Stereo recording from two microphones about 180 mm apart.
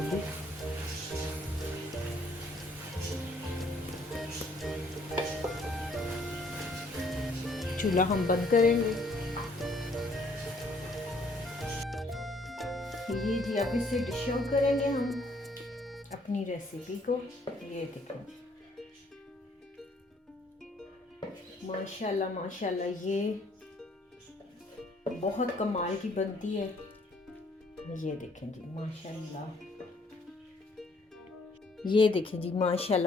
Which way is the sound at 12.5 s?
Centre (ahead or behind).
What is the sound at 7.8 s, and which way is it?
Speech, 45° left (ahead or behind).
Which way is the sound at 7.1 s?
Centre (ahead or behind).